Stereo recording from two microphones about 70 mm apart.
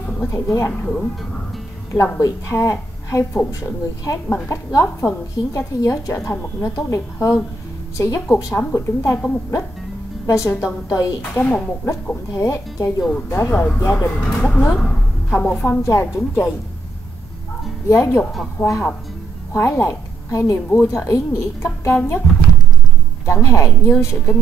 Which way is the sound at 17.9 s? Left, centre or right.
Left.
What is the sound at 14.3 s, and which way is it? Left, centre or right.
A woman's voice, left.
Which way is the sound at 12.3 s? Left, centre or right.
Left.